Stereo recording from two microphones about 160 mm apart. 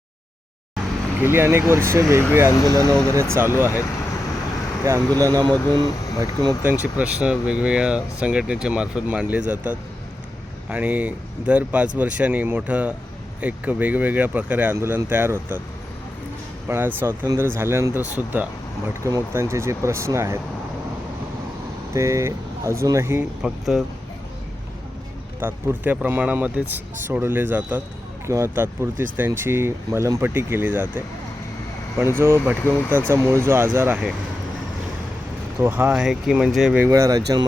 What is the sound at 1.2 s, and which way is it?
Speech, 15° right (ahead or behind).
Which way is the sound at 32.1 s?
15° right (ahead or behind).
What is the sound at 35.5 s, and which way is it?
Speech, 15° right (ahead or behind).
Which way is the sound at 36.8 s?
20° right (ahead or behind).